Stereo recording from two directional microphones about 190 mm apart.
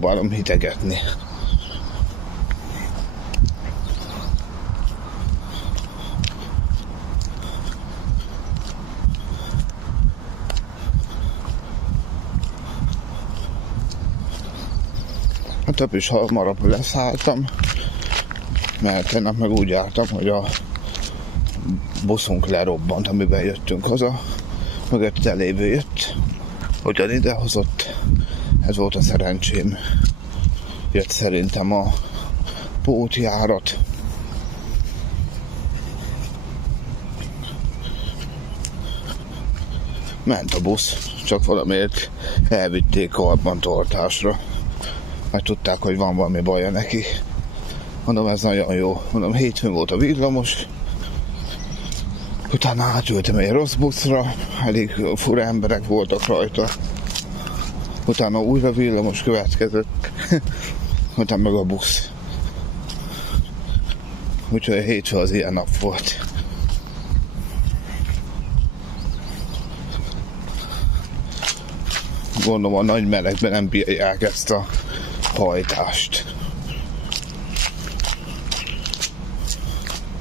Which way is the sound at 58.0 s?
40° left (ahead or behind).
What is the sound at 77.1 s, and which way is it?
Biting, 45° right (ahead or behind).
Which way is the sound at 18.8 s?
35° left (ahead or behind).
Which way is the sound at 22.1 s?
35° left (ahead or behind).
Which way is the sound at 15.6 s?
45° left (ahead or behind).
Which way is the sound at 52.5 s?
35° left (ahead or behind).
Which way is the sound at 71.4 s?
40° right (ahead or behind).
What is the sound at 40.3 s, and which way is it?
Speech, 35° left (ahead or behind).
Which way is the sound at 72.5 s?
40° left (ahead or behind).